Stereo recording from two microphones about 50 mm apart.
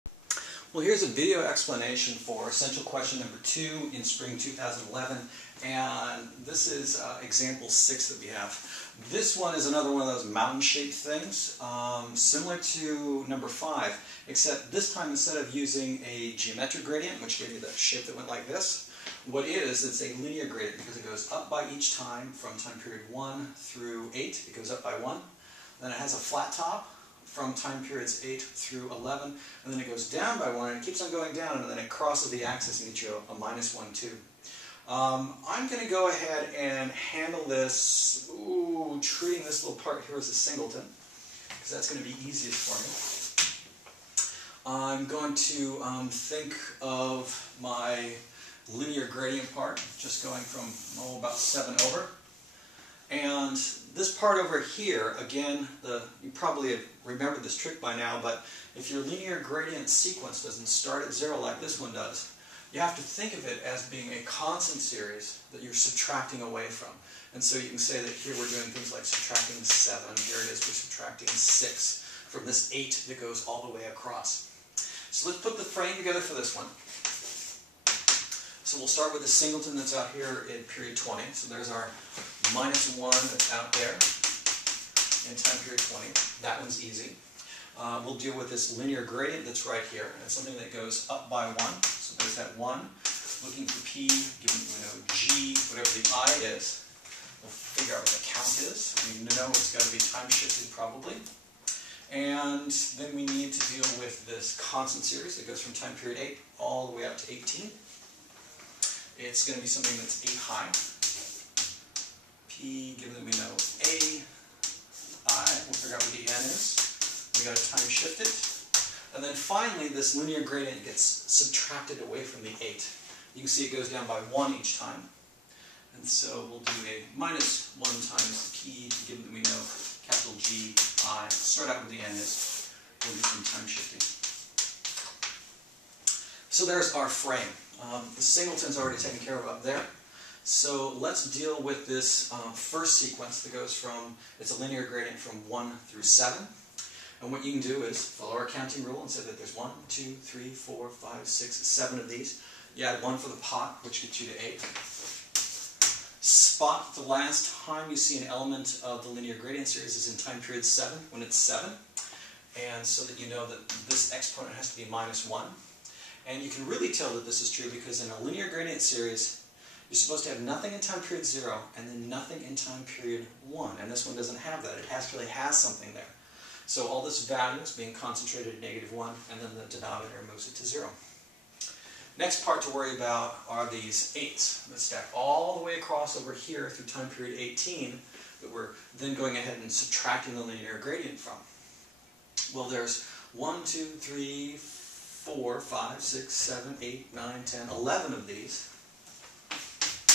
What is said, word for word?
Well, here's a video explanation for essential question number two in spring two thousand eleven, and this is uh, example six that we have. This one is another one of those mountain-shaped things, um, similar to number five, except this time instead of using a geometric gradient, which gave you the shape that went like this, what it is, it's a linear gradient because it goes up by each time from time period one through eight. It goes up by one. Then it has a flat top from time periods eight through eleven, and then it goes down by one, and it keeps on going down, and then it crosses the axis and gets you a, a minus one, two. Um, I'm going to go ahead and handle this, ooh, treating this little part here as a singleton, because that's going to be easiest for me. I'm going to um, think of my linear gradient part, just going from, oh, about seven over. And this part over here, again, the, you probably have remembered this trick by now, but if your linear gradient sequence doesn't start at zero like this one does, you have to think of it as being a constant series that you're subtracting away from. And so you can say that here we're doing things like subtracting seven, here it is, we're subtracting six from this eight that goes all the way across. So let's put the frame together for this one. So we'll start with the singleton that's out here in period twenty. So there's our minus one that's out there in time period twenty. That one's easy. Uh, we'll deal with this linear gradient that's right here. And it's something that goes up by one. So there's that one. Looking for P, giving, you know, G, whatever the I is. We'll figure out what the count is. We know it's got to be time shifted probably. And then we need to deal with this constant series that goes from time period eight all the way up to eighteen. It's going to be something that's eight high. P, given that we know A, I, we'll figure out what the N is. We've got to time shift it. And then finally, this linear gradient gets subtracted away from the eight. You can see it goes down by one each time. And so we'll do a minus one times P, given that we know capital G, I, start out with the N is. We'll do some time shifting. So there's our frame. Um, the singleton's already taken care of up there. So let's deal with this uh, first sequence that goes from, it's a linear gradient from one through seven. And what you can do is follow our counting rule and say that there's one, two, three, four, five, six, seven of these. You add one for the pot, which gets you to eight. Spot the last time you see an element of the linear gradient series is in time period seven, when it's seven. And so that you know that this exponent has to be minus one. And you can really tell that this is true because in a linear gradient series, you're supposed to have nothing in time period zero and then nothing in time period one. And this one doesn't have that. It actually has something there. So all this value is being concentrated at negative one, and then the denominator moves it to zero. Next part to worry about are these eights. Let's stack all the way across over here through time period eighteen that we're then going ahead and subtracting the linear gradient from. Well, there's one, two, three, four, five, six, seven, eight, nine, ten, eleven of these.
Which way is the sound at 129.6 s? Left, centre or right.
Centre.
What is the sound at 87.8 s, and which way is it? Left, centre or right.
Speech, centre.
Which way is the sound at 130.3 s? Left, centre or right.
Centre.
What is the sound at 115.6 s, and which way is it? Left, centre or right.
Music, centre.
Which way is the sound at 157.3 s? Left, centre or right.
Centre.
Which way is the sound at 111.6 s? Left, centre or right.
Centre.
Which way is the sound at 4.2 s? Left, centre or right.
Centre.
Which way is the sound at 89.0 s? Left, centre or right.
Centre.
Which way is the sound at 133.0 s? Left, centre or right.
Centre.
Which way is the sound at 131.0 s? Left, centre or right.
Centre.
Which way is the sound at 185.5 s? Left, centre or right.
Centre.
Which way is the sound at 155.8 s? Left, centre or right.
Centre.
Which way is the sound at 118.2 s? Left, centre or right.
Centre.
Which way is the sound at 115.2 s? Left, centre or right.
Centre.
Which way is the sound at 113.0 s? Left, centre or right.
Centre.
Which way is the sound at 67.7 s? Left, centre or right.
Centre.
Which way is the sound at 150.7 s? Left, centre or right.
Centre.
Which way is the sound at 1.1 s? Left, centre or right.
Right.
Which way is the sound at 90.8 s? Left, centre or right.
Centre.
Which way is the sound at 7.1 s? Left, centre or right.
Centre.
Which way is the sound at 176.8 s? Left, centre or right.
Centre.